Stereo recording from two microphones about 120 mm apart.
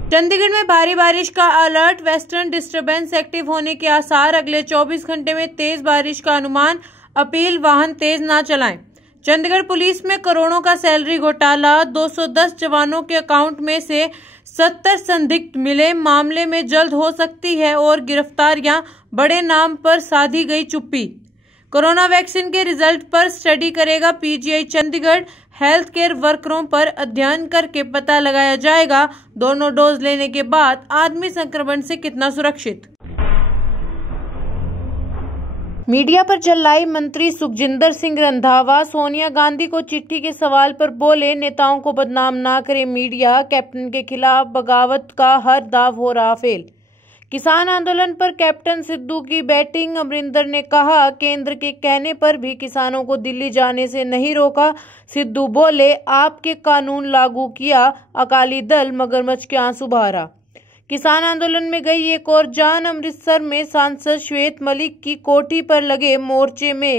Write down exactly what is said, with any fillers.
चंडीगढ़ में भारी बारिश का अलर्ट, वेस्टर्न डिस्टर्बेंस एक्टिव होने के आसार, अगले चौबीस घंटे में तेज बारिश का अनुमान, अपील वाहन तेज ना चलाएं। चंडीगढ़ पुलिस में करोड़ों का सैलरी घोटाला, दो सौ दस जवानों के अकाउंट में से सत्तर संदिग्ध मिले, मामले में जल्द हो सकती है और गिरफ्तारियां, बड़े नाम पर साधी गई चुप्पी। कोरोना वैक्सीन के रिजल्ट पर स्टडी करेगा पीजीआई चंडीगढ़, हेल्थ केयर वर्करों पर अध्ययन करके पता लगाया जाएगा दोनों डोज लेने के बाद आदमी संक्रमण से कितना सुरक्षित। मीडिया पर चिल्लाई मंत्री सुखजिंदर सिंह रंधावा, सोनिया गांधी को चिट्ठी के सवाल पर बोले नेताओं को बदनाम ना करे मीडिया, कैप्टन के खिलाफ बगावत का हर दाव हो रहा फेल। किसान आंदोलन पर कैप्टन सिद्धू की बैटिंग, अमरिंदर ने कहा केंद्र के कहने पर भी किसानों को दिल्ली जाने से नहीं रोका। सिद्धू बोले आपके कानून लागू किया अकाली दल, मगरमच्छ के आंसू बहा। किसान आंदोलन में गई एक और जान, अमृतसर में सांसद श्वेत मलिक की कोठी पर लगे मोर्चे में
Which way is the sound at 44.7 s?
20° left (ahead or behind).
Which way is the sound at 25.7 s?
10° right (ahead or behind).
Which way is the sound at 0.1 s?
20° right (ahead or behind).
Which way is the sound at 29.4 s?
15° right (ahead or behind).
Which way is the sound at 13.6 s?
25° right (ahead or behind).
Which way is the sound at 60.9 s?
15° left (ahead or behind).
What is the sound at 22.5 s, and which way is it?
A woman's voice, 10° right (ahead or behind).